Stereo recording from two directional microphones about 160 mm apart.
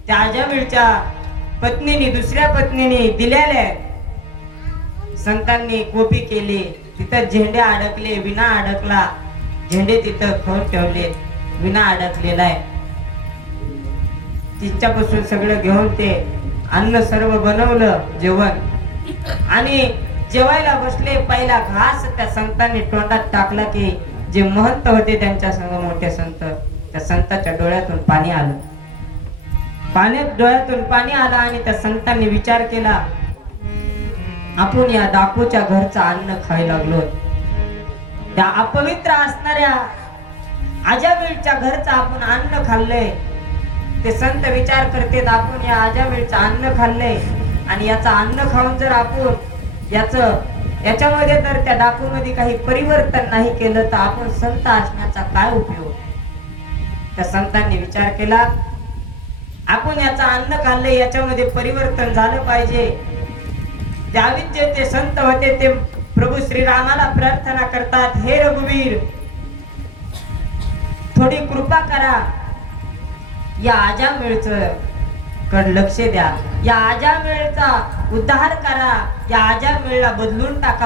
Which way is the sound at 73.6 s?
20° right (ahead or behind).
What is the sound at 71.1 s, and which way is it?
A woman's voice, 20° right (ahead or behind).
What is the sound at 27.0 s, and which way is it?
A woman's voice, 20° right (ahead or behind).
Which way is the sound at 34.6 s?
20° right (ahead or behind).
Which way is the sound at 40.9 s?
20° right (ahead or behind).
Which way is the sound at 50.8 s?
15° right (ahead or behind).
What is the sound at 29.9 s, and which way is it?
A woman's voice, 20° right (ahead or behind).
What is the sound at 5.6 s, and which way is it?
Speech, 20° right (ahead or behind).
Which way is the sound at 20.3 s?
20° right (ahead or behind).